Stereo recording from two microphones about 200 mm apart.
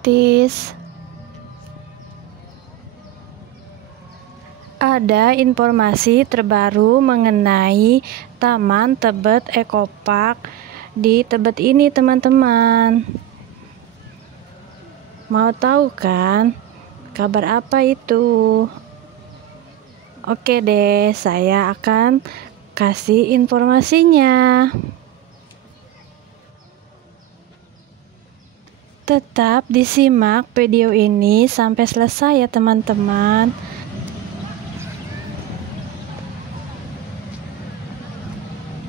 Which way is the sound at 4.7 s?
50° right (ahead or behind).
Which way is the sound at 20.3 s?
50° right (ahead or behind).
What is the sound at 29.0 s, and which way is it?
A woman's voice, 50° right (ahead or behind).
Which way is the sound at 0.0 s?
55° right (ahead or behind).